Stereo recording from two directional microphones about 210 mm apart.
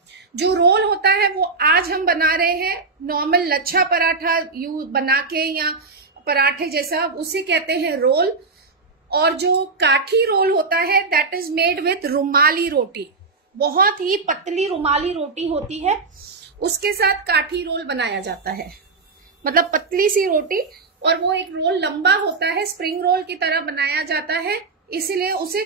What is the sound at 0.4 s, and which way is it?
A woman's voice, 50° right (ahead or behind).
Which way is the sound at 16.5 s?
50° right (ahead or behind).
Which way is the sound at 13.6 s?
45° right (ahead or behind).